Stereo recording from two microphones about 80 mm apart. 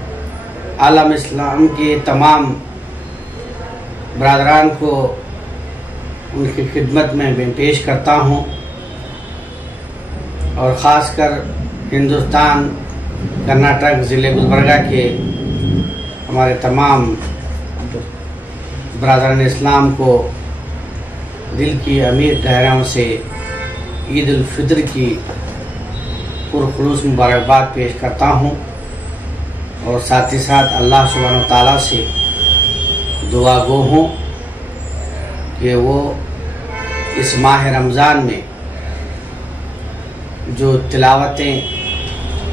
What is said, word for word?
आलम इस्लाम के तमाम बरादरान को उनकी खिदमत में मैं पेश करता हूँ और ख़ासकर हिंदुस्तान कर्नाटक ज़िले गुलबर्गा के हमारे तमाम बरादरान इस्लाम को दिल की अमीर गहराइयों से ईद उल फितर की पुरखुलूस मुबारकबाद पेश करता हूँ और साथ ही साथ अल्लाह सुब्हानहू तआला से दुआ गो हूँ कि वो इस माह रमज़ान में जो तिलावतें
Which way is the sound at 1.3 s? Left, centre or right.
Centre.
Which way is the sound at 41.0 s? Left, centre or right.
Centre.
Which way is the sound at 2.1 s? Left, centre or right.
Centre.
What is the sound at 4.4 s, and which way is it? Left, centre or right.
Speech, centre.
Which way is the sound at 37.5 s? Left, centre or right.
Centre.